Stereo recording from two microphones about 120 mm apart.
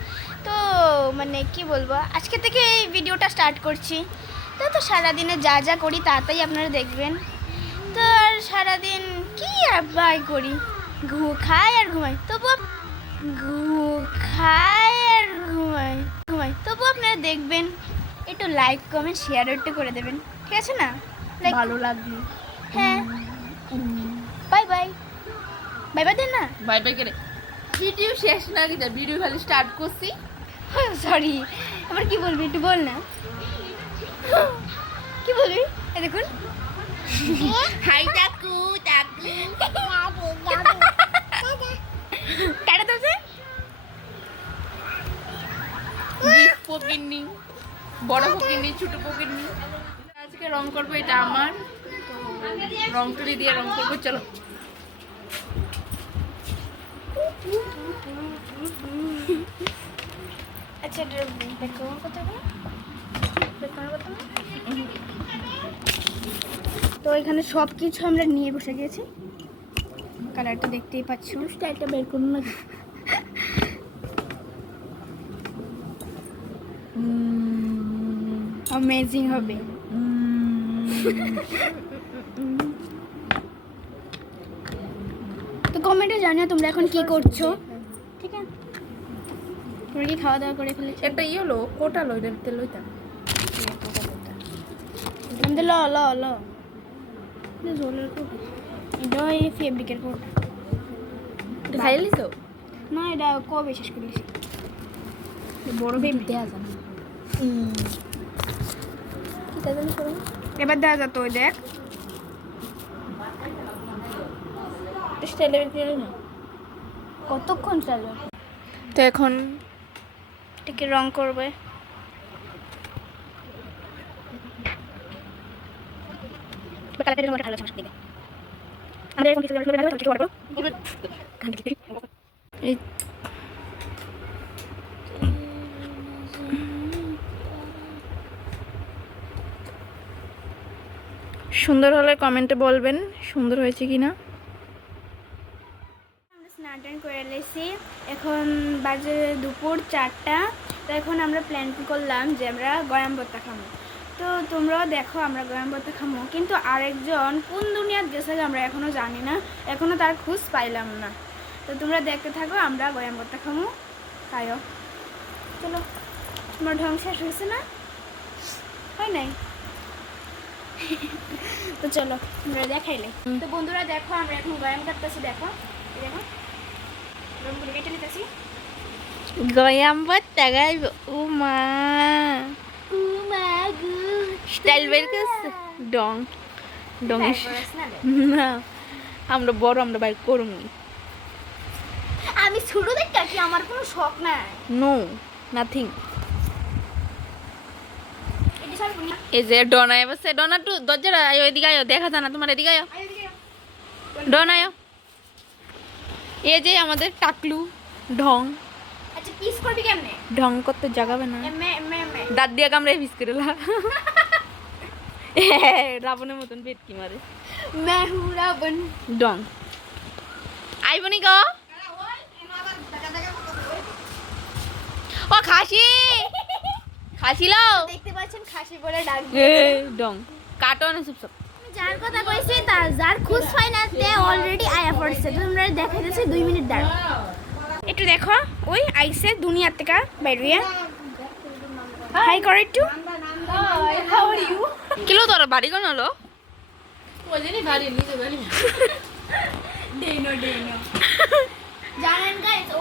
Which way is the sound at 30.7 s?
Centre (ahead or behind).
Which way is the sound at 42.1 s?
65° right (ahead or behind).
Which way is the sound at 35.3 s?
10° left (ahead or behind).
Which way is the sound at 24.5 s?
Centre (ahead or behind).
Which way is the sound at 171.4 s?
25° left (ahead or behind).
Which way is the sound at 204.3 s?
20° right (ahead or behind).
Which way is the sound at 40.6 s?
30° right (ahead or behind).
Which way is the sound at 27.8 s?
35° right (ahead or behind).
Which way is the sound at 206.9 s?
10° right (ahead or behind).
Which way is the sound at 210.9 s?
10° right (ahead or behind).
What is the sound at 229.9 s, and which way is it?
A woman's voice, 10° left (ahead or behind).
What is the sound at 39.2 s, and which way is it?
A woman's voice, 35° right (ahead or behind).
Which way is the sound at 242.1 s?
Centre (ahead or behind).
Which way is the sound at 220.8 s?
10° right (ahead or behind).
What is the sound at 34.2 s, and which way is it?
Speech, 30° left (ahead or behind).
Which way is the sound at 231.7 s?
Centre (ahead or behind).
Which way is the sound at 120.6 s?
5° right (ahead or behind).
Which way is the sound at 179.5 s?
Centre (ahead or behind).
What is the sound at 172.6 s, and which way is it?
Speech, 35° left (ahead or behind).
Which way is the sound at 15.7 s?
5° left (ahead or behind).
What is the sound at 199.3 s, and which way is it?
A woman's voice, 35° right (ahead or behind).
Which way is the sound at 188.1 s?
15° right (ahead or behind).